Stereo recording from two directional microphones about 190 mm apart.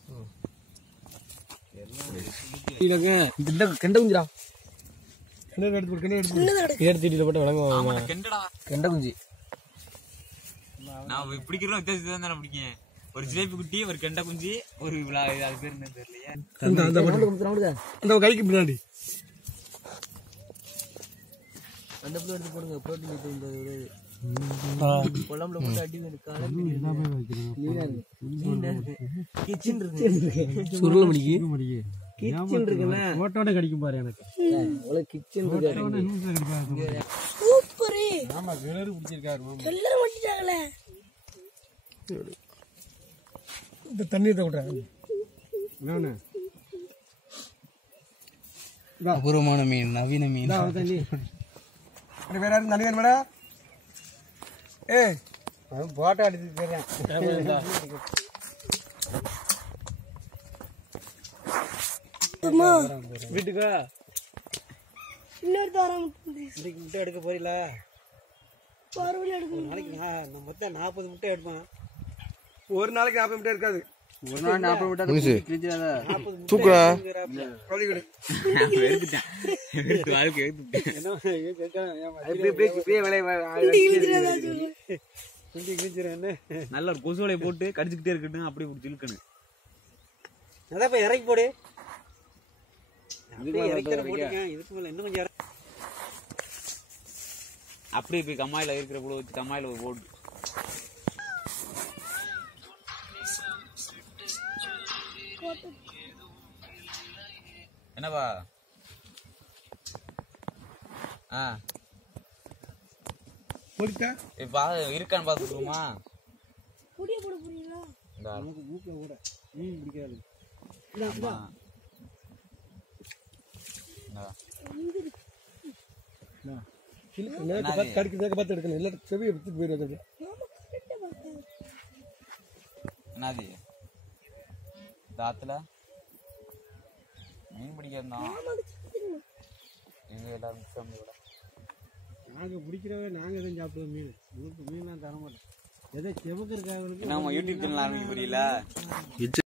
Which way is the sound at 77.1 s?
45° right (ahead or behind).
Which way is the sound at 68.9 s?
30° right (ahead or behind).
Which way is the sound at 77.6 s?
25° right (ahead or behind).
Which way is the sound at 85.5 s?
45° right (ahead or behind).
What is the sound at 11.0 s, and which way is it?
A man's voice, 20° left (ahead or behind).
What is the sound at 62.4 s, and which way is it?
Speech, 35° right (ahead or behind).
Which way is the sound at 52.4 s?
15° left (ahead or behind).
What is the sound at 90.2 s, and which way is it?
Speech, 60° right (ahead or behind).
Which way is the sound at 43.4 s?
30° right (ahead or behind).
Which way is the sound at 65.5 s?
30° right (ahead or behind).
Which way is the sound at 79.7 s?
90° left.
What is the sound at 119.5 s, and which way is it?
Speech, 50° right (ahead or behind).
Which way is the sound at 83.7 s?
50° right (ahead or behind).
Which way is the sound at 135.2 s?
20° right (ahead or behind).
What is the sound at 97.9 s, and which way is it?
A man's voice, 45° left (ahead or behind).